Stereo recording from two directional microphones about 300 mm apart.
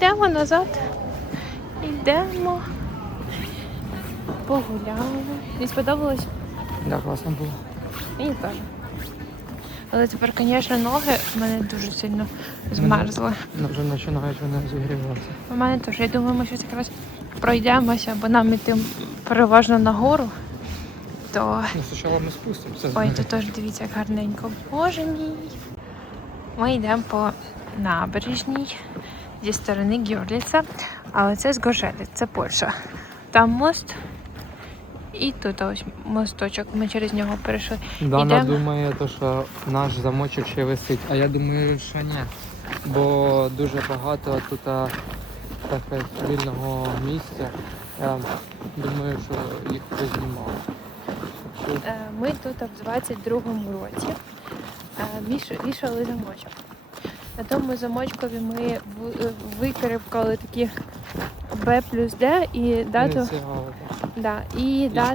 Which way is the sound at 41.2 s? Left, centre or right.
Left.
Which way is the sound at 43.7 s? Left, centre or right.
Centre.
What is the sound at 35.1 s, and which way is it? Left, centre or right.
A woman's voice, centre.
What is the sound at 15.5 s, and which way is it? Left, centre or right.
Speech, centre.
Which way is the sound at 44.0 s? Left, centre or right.
Centre.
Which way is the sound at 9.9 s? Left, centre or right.
Right.